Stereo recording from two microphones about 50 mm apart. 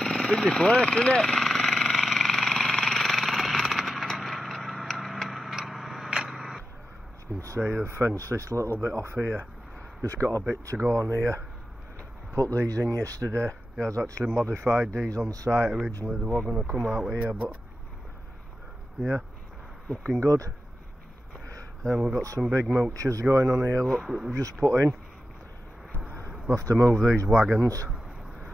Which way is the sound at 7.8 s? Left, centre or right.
Right.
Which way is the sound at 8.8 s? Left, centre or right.
Right.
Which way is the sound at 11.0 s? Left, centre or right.
Right.